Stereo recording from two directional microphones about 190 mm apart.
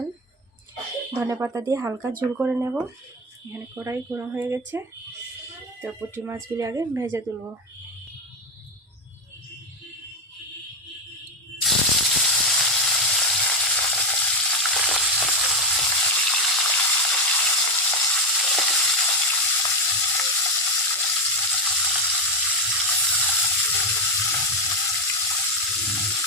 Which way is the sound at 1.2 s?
15° right (ahead or behind).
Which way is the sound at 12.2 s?
Centre (ahead or behind).